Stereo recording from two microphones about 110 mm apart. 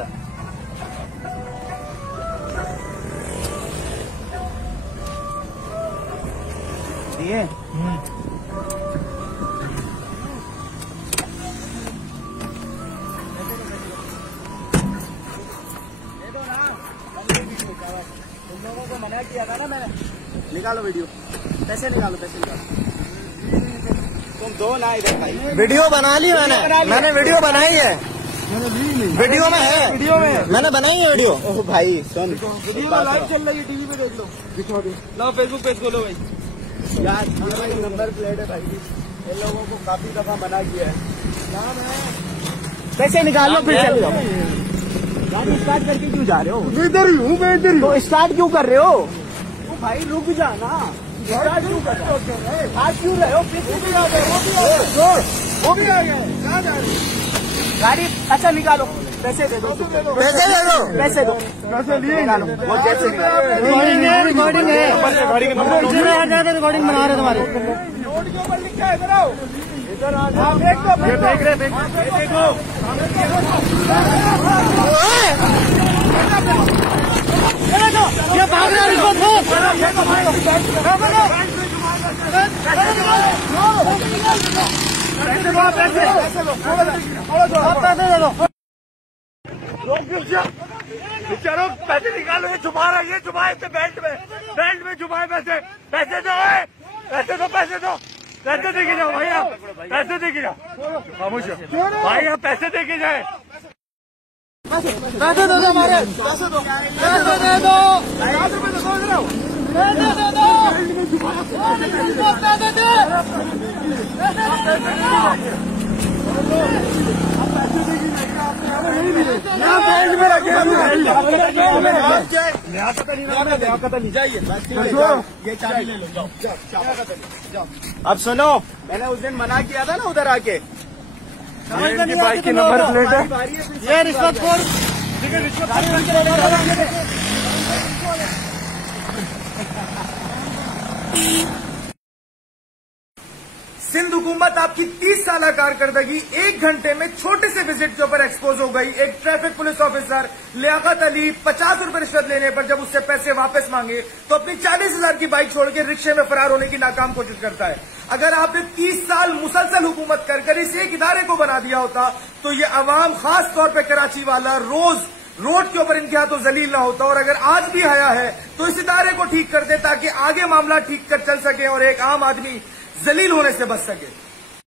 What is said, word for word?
दिए तुम लोगों को मना किया था ना मैंने। निकालो वीडियो, पैसे निकालो, पैसे निकालो। तुम दो ना इधर भाई। वीडियो बना ली मैंने, मैंने वीडियो बनाई है, वीडियो में है, वीडियो में मैंने बनाई है वीडियो। ओह भाई सुन, वीडियो लाइव चल रही है, टीवी पे देख लो, दिखा दो, लाओ फेसबुक पेज खोलो भाई। यार ये भाई नंबर प्लेट है भाई, इन लोगों को काफी दफा मना किया है। नाम है, पैसे निकाल लो फिर चले जाओ। गाड़ी स्टार्ट करके क्यों जा रहे हो? इधर ही हूँ मैं, इधर ही। तो स्टार्ट क्यों कर रहे हो? तो भाई रुक जाना, स्टार्ट क्यों कर रहे हो? आज क्यों रहे हो? वो भी आ गए, वो भी आ गए, वो भी आ गए। कहाँ जा रहे हो? गाड़ी अच्छा निकालो, पैसे दे दो, पैसे दे दो, पैसे दो, पैसे लिए निकालो। वो कैसे रिकॉर्डिंग है, रिकॉर्डिंग है, रिकॉर्डिंग बना रहे तुम्हारे। रोड के ऊपर लिखा है, इधर आओ, इधर आ जाओ, देख दो, देख रहे, देखो, ये भाग रहा है, इसको ठोक, पैसे दो, पैसे दो, पैसे दे दो। चलो पैसे निकालो, ये छुपा रहा है, ये छुपाए थे बेल्ट में, बेल्ट में छुपाए पैसे, पैसे दो, पैसे दो, पैसे दो, पैसे दे के जाओ भाई, आप पैसे दे के जाओ, खामोश भाई, आप पैसे दे के जाए। पैसे दे दो हमारे, पैसे दो, पैसे दे दो, पैसे दे दो, पैसे दे दो, बेल्ट में रखे, ये चाबी ले लो, जाओ, जाओ। अब सुनो, मैंने उस दिन मना किया था ना उधर आके, बाइक की नंबर प्लेट है, ये रिश्वतखोर, ठीक है, रिश्वतखोर सिंध हुकूमत आपकी तीस साल कारकर्दगी एक घंटे में छोटे से विजिट के ऊपर एक्सपोज हो गई। एक traffic police officer Liaquat Ali पचास रुपए रिश्वत लेने पर जब उससे पैसे वापस मांगे तो अपनी चालीस हजार की बाइक छोड़ के रिक्शे में फरार होने की नाकाम कोशिश करता है। अगर आपने तीस साल मुसलसल हुकूमत कर कर इस एक इदारे को बना दिया होता तो ये अवाम, खास तौर पर कराची वाला, रोज रोड के ऊपर इनके हाथों जलील ना होता। और अगर आज भी आया है तो इस इदारे को ठीक कर दे ताकि आगे मामला ठीक कर चल सके और एक आम आदमी जलील होने से बच सके।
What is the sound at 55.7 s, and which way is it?
Speech, 40° right (ahead or behind).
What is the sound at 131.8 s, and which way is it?
A man's voice, 20° left (ahead or behind).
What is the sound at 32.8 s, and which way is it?
Speech, 60° right (ahead or behind).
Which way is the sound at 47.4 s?
30° right (ahead or behind).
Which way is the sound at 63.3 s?
40° right (ahead or behind).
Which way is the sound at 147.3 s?
20° right (ahead or behind).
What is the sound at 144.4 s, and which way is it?
A man's voice, 30° right (ahead or behind).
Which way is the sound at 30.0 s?
60° right (ahead or behind).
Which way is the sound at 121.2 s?
55° right (ahead or behind).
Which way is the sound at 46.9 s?
40° right (ahead or behind).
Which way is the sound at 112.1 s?
55° left (ahead or behind).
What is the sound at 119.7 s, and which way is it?
A man's voice, 30° right (ahead or behind).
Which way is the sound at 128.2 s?
Centre (ahead or behind).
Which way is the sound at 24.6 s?
85° right.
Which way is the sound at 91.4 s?
5° right (ahead or behind).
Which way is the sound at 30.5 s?
45° right (ahead or behind).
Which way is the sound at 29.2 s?
25° right (ahead or behind).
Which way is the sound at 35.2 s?
65° right (ahead or behind).